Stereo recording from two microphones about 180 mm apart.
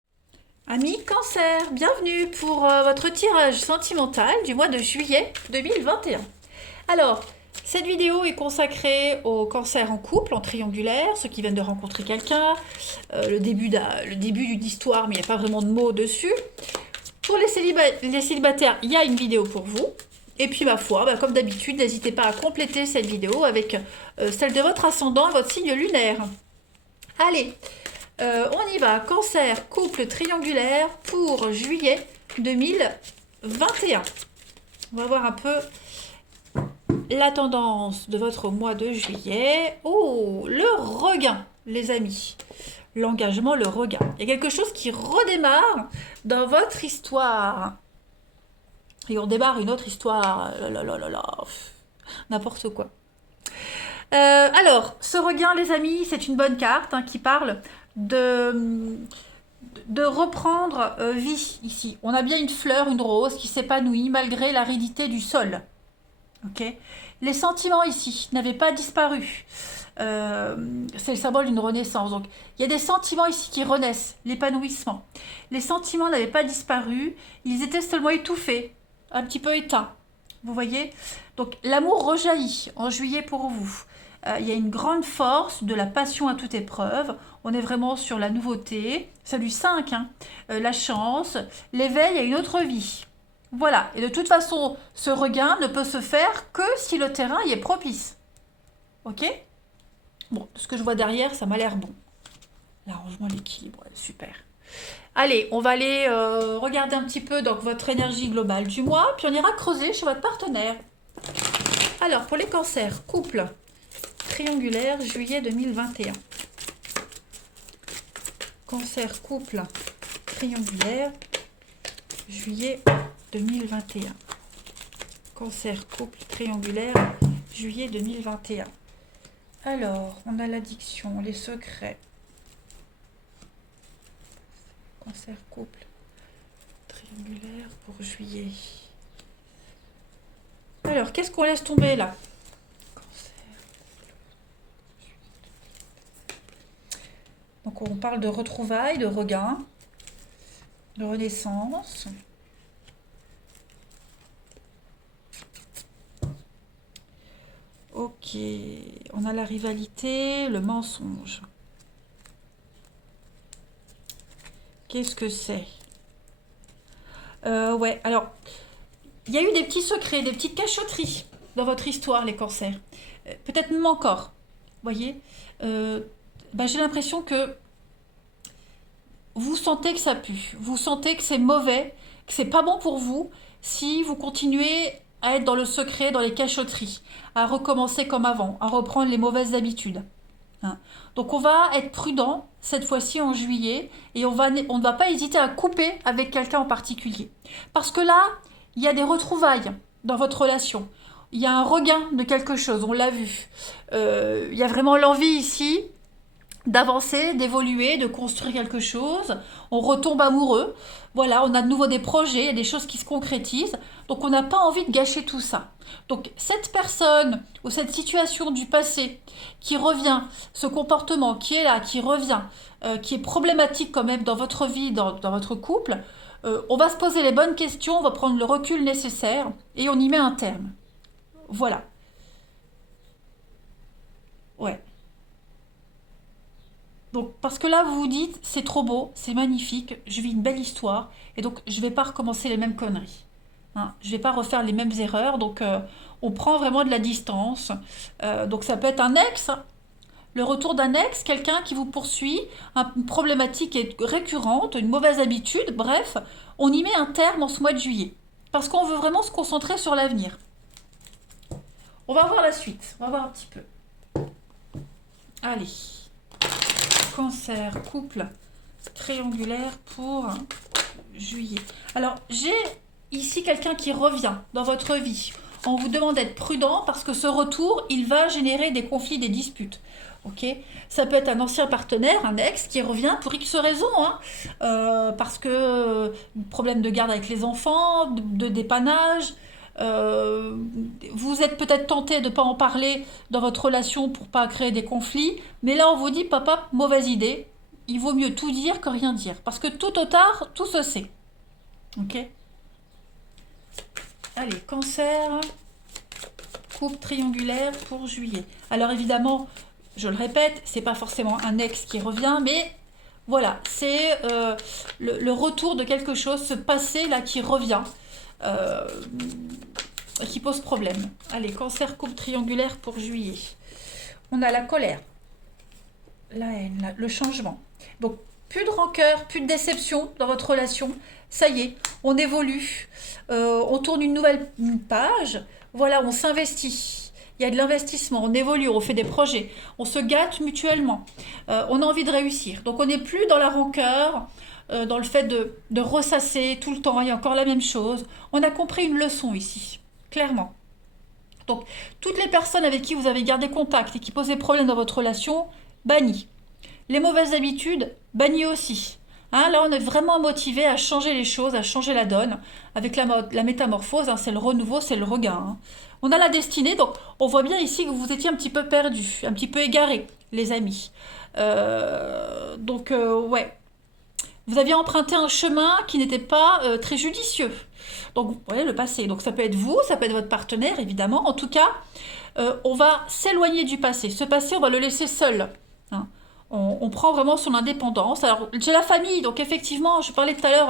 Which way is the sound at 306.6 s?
35° right (ahead or behind).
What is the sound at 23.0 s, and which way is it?
Speech, 45° right (ahead or behind).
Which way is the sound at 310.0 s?
35° right (ahead or behind).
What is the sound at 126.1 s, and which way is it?
Speech, 40° right (ahead or behind).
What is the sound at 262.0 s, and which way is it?
Speech, 50° right (ahead or behind).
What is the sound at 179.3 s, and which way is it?
A woman's voice, 35° right (ahead or behind).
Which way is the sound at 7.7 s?
40° right (ahead or behind).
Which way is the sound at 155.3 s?
55° right (ahead or behind).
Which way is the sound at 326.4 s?
55° right (ahead or behind).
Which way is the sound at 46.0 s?
60° right (ahead or behind).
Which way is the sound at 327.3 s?
60° right (ahead or behind).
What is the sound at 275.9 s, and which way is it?
A woman's voice, 45° right (ahead or behind).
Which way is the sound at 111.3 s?
30° right (ahead or behind).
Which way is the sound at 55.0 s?
20° right (ahead or behind).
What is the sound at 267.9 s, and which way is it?
Speech, 35° right (ahead or behind).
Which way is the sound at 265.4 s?
30° right (ahead or behind).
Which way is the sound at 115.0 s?
55° right (ahead or behind).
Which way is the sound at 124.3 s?
35° right (ahead or behind).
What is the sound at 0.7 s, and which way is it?
Speech, 45° right (ahead or behind).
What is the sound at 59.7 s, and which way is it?
Speech, 5° right (ahead or behind).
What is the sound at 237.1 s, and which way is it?
Speech, 35° right (ahead or behind).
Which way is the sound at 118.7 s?
50° right (ahead or behind).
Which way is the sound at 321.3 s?
35° right (ahead or behind).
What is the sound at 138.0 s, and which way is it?
Speech, 50° right (ahead or behind).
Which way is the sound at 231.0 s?
25° right (ahead or behind).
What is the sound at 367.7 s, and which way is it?
A woman's voice, 30° right (ahead or behind).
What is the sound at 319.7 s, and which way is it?
Typewriter, 30° right (ahead or behind).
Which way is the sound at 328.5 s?
60° right (ahead or behind).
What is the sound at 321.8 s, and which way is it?
Speech, 35° right (ahead or behind).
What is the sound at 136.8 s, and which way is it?
Speech, 40° right (ahead or behind).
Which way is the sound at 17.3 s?
50° right (ahead or behind).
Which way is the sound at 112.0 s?
50° right (ahead or behind).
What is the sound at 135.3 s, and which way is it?
Speech, 60° right (ahead or behind).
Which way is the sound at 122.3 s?
50° right (ahead or behind).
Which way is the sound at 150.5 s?
60° right (ahead or behind).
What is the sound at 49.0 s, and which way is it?
Speech, 30° right (ahead or behind).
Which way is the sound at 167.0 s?
30° right (ahead or behind).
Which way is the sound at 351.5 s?
45° right (ahead or behind).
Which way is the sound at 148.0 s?
60° right (ahead or behind).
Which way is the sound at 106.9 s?
55° right (ahead or behind).